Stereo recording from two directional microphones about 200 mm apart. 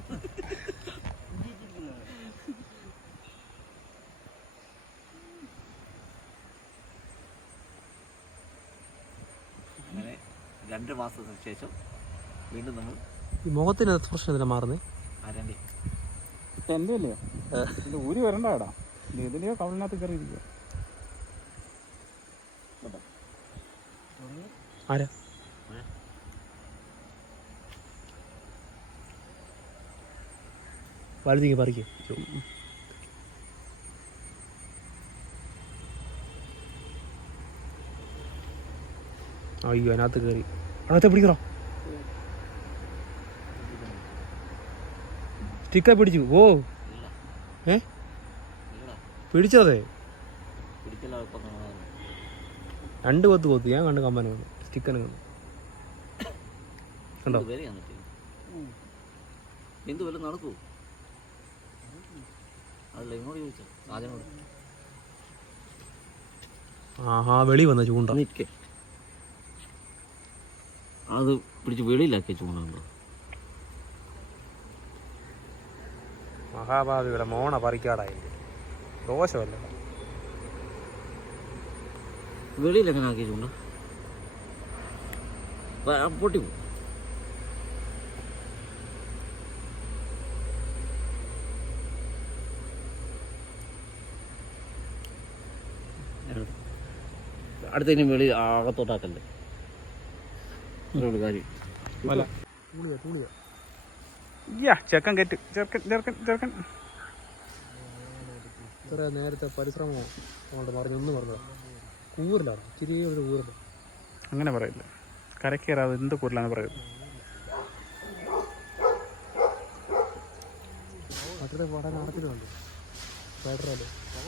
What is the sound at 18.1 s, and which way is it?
Speech, 15° right (ahead or behind).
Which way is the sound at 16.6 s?
20° right (ahead or behind).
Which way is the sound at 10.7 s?
5° right (ahead or behind).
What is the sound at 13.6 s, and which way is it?
Speech, 25° right (ahead or behind).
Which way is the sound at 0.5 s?
5° right (ahead or behind).